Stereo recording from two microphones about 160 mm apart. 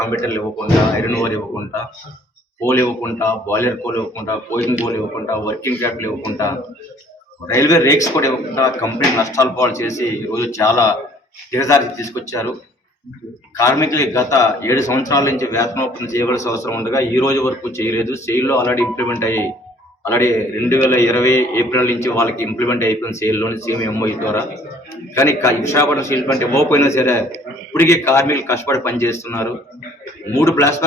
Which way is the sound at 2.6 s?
15° left (ahead or behind).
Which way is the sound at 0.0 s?
15° left (ahead or behind).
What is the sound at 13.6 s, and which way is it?
Speech, 20° left (ahead or behind).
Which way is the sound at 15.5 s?
20° left (ahead or behind).